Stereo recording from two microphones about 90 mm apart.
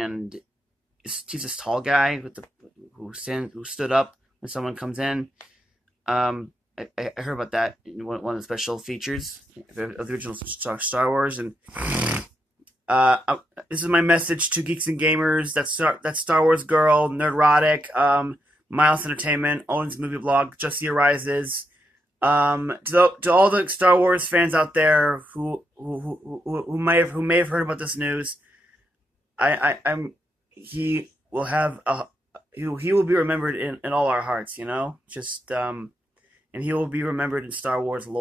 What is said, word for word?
and he's this tall guy with the who stand who stood up when someone comes in. Um, I, I heard about that in one, one of the special features of the original Star Wars, and uh, I, this is my message to geeks and gamers. That's Star, that's Star Wars Girl, Nerdrotic, um, Miles Entertainment, Owen's Movie Blog, Just Arises. Um, to, the, to all the Star Wars fans out there who who who, who may have who may have heard about this news, I, I I'm he will have a he, he will be remembered in, in all our hearts, you know, just um, and he will be remembered in Star Wars lore.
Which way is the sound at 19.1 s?
15° right (ahead or behind).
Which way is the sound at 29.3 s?
20° right (ahead or behind).